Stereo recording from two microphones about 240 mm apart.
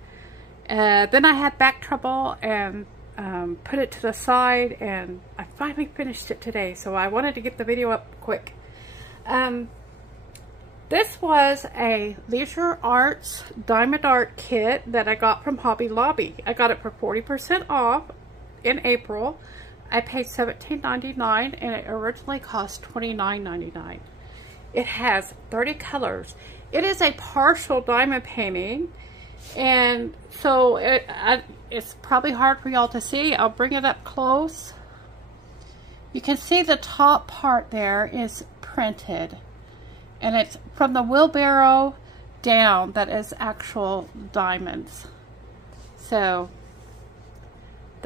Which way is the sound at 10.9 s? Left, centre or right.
Centre.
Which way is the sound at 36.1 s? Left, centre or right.
Centre.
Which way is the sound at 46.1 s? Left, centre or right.
Centre.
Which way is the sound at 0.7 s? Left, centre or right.
Centre.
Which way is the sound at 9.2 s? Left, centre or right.
Centre.